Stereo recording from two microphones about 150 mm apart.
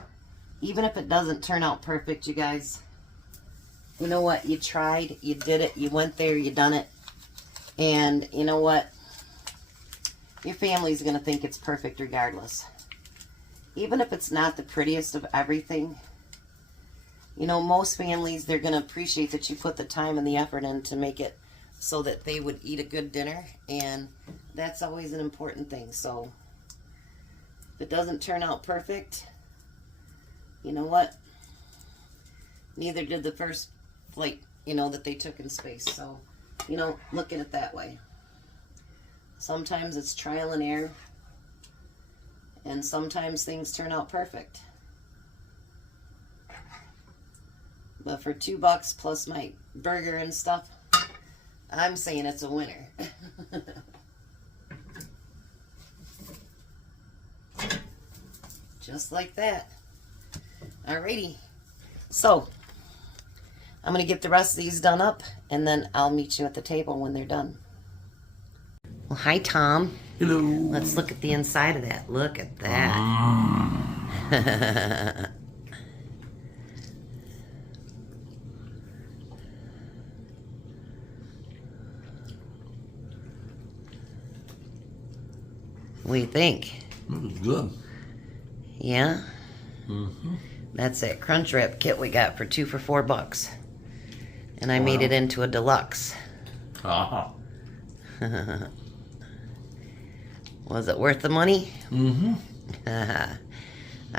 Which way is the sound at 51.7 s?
60° left (ahead or behind).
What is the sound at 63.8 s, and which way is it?
A woman's voice, 35° left (ahead or behind).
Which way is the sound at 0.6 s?
30° left (ahead or behind).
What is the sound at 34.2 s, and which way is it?
Speech, 60° left (ahead or behind).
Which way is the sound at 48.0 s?
45° left (ahead or behind).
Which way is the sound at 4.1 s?
25° left (ahead or behind).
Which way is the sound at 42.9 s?
45° left (ahead or behind).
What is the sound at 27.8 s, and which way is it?
Speech, 50° left (ahead or behind).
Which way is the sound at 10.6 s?
25° left (ahead or behind).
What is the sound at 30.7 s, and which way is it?
Speech, 50° left (ahead or behind).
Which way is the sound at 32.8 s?
50° left (ahead or behind).